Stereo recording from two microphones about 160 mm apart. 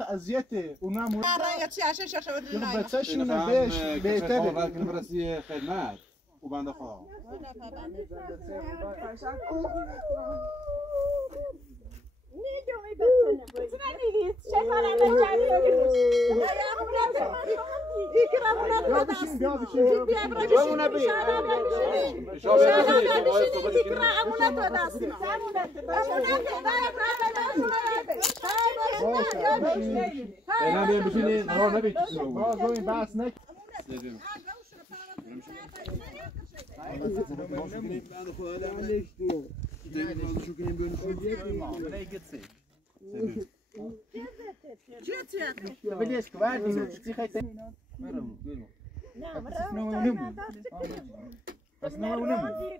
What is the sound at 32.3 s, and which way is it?
Speech, 15° right (ahead or behind).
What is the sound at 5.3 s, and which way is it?
Speech, centre (ahead or behind).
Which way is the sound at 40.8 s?
40° left (ahead or behind).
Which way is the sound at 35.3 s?
60° right (ahead or behind).